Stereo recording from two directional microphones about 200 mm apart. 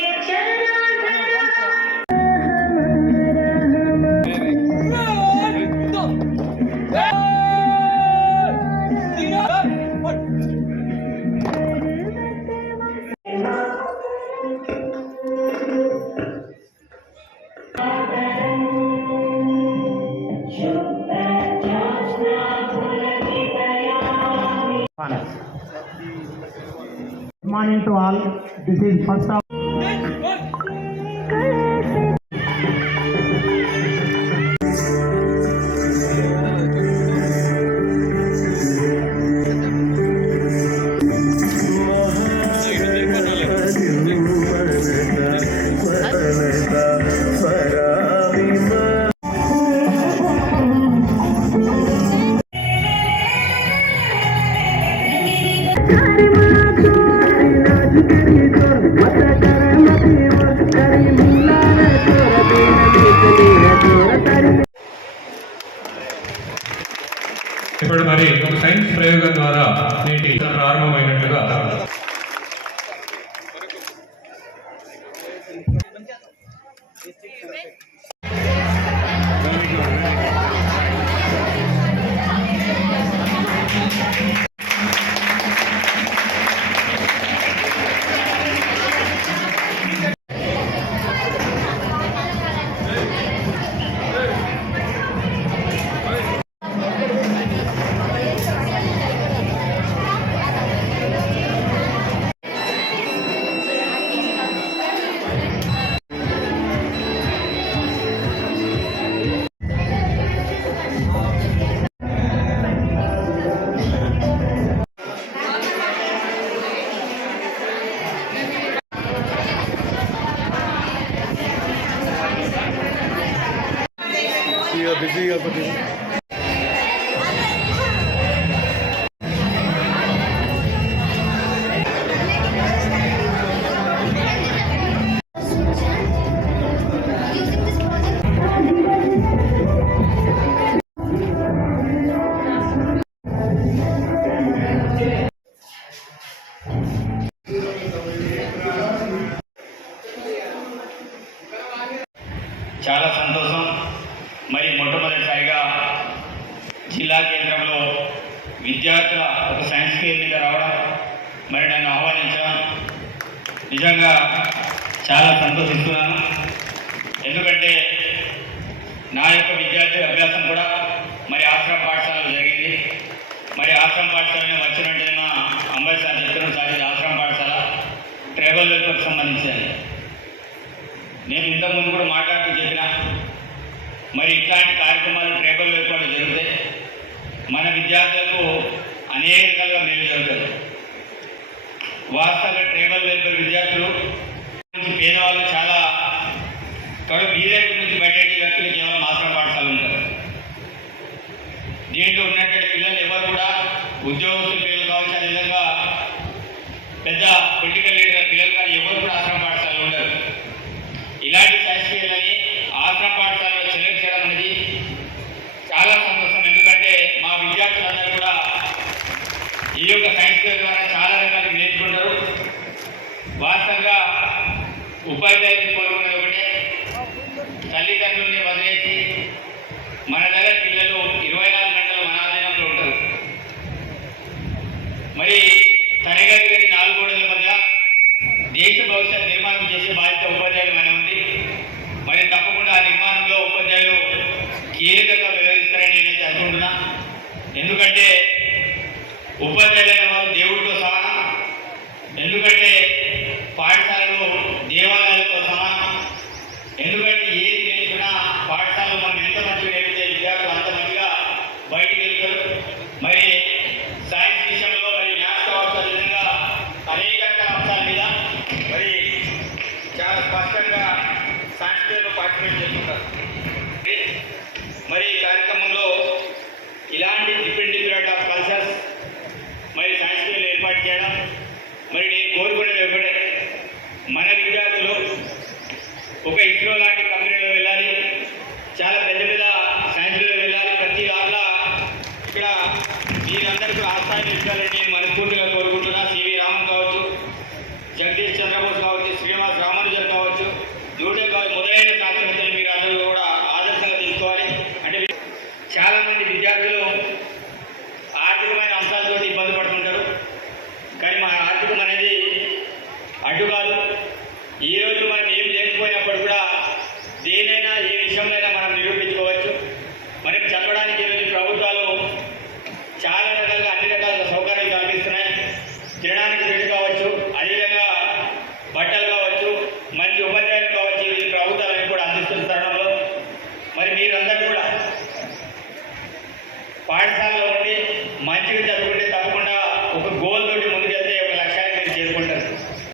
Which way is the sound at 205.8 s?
35° left (ahead or behind).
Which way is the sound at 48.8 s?
45° left (ahead or behind).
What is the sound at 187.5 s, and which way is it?
A man's voice, 40° left (ahead or behind).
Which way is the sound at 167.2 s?
40° left (ahead or behind).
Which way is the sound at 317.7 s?
40° left (ahead or behind).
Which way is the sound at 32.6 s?
50° left (ahead or behind).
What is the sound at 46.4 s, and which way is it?
Music, 55° left (ahead or behind).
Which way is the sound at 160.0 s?
40° left (ahead or behind).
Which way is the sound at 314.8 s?
40° left (ahead or behind).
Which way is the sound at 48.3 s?
55° left (ahead or behind).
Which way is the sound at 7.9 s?
40° left (ahead or behind).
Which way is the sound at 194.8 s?
40° left (ahead or behind).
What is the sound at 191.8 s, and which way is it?
A man's voice, 40° left (ahead or behind).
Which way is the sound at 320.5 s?
40° left (ahead or behind).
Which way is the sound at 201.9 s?
40° left (ahead or behind).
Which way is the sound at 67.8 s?
20° left (ahead or behind).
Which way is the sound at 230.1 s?
40° left (ahead or behind).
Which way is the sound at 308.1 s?
40° left (ahead or behind).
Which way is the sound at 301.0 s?
40° left (ahead or behind).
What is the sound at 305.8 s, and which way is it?
Mantra, 40° left (ahead or behind).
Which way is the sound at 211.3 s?
40° left (ahead or behind).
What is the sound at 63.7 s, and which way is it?
Music, 45° left (ahead or behind).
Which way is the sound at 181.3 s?
40° left (ahead or behind).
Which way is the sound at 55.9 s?
50° left (ahead or behind).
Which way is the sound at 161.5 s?
35° left (ahead or behind).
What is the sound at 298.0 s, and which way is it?
A man's voice, 40° left (ahead or behind).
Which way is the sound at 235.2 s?
35° left (ahead or behind).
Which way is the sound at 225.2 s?
35° left (ahead or behind).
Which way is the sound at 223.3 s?
35° left (ahead or behind).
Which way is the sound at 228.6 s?
40° left (ahead or behind).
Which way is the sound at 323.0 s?
40° left (ahead or behind).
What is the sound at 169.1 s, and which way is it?
A man's voice, 40° left (ahead or behind).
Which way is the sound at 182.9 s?
40° left (ahead or behind).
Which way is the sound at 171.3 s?
40° left (ahead or behind).